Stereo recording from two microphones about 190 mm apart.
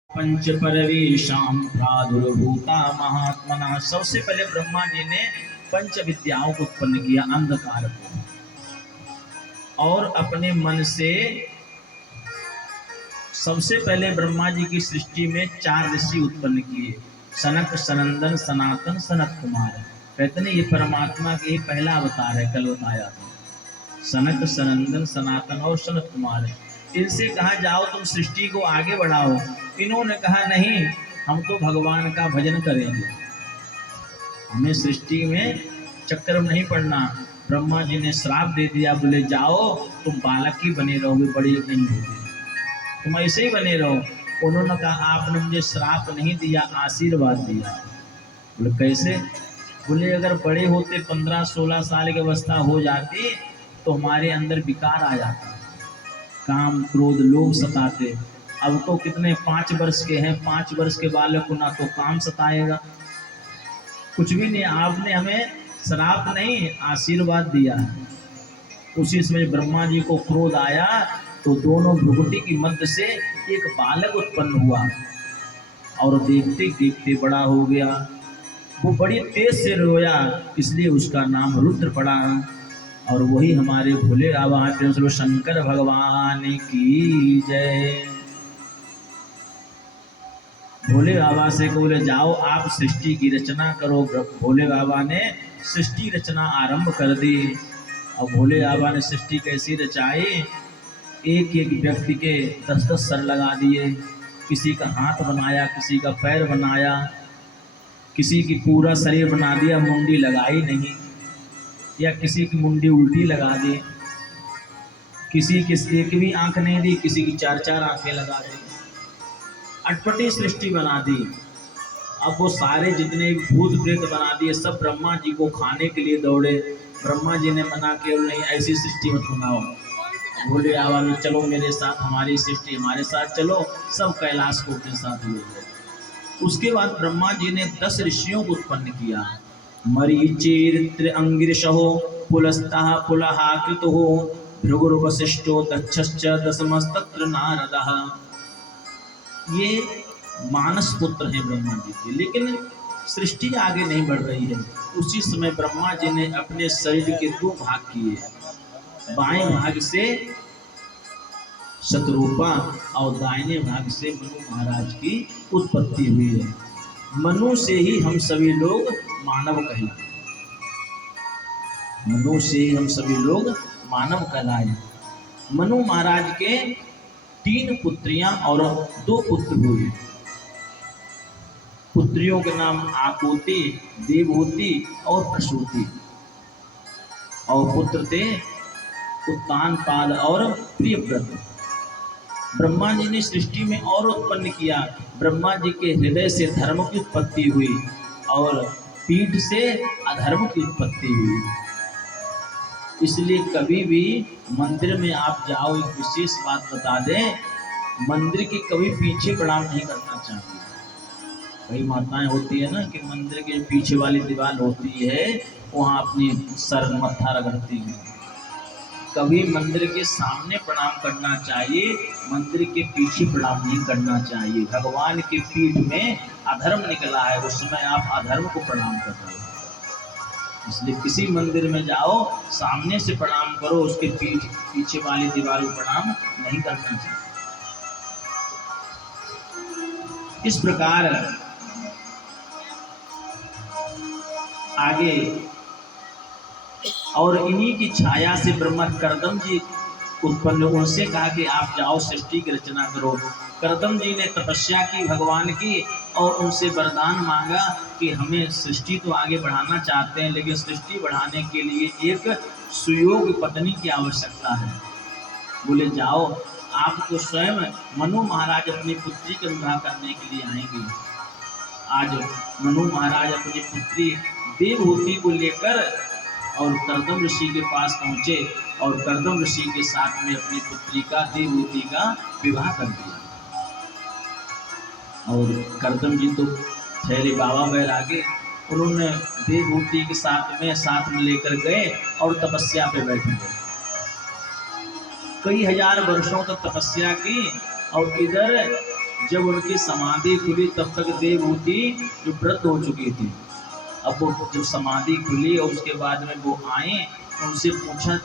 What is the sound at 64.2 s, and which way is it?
A man's voice, 50° left (ahead or behind).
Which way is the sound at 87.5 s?
50° left (ahead or behind).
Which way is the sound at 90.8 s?
50° left (ahead or behind).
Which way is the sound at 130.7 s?
55° left (ahead or behind).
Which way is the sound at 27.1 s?
50° left (ahead or behind).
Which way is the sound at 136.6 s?
55° left (ahead or behind).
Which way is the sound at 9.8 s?
50° left (ahead or behind).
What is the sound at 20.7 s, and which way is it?
Speech, 50° left (ahead or behind).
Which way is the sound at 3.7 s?
45° left (ahead or behind).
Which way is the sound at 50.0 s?
50° left (ahead or behind).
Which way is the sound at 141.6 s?
55° left (ahead or behind).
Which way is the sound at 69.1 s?
55° left (ahead or behind).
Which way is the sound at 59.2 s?
45° left (ahead or behind).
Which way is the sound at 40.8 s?
55° left (ahead or behind).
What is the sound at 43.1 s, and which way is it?
A man's voice, 50° left (ahead or behind).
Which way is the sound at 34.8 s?
50° left (ahead or behind).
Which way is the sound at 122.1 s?
55° left (ahead or behind).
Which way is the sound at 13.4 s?
50° left (ahead or behind).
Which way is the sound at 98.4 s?
50° left (ahead or behind).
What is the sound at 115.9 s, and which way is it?
A man's voice, 50° left (ahead or behind).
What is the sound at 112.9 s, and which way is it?
A man's voice, 55° left (ahead or behind).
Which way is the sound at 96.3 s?
50° left (ahead or behind).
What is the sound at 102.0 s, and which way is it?
A man's voice, 50° left (ahead or behind).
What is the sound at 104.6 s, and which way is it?
A man's voice, 50° left (ahead or behind).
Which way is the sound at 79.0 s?
50° left (ahead or behind).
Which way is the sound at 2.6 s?
55° left (ahead or behind).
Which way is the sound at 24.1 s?
50° left (ahead or behind).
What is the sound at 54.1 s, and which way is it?
A man's voice, 50° left (ahead or behind).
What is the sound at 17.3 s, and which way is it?
Speech, 50° left (ahead or behind).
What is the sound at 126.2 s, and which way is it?
Speech, 55° left (ahead or behind).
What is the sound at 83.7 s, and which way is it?
A man's voice, 50° left (ahead or behind).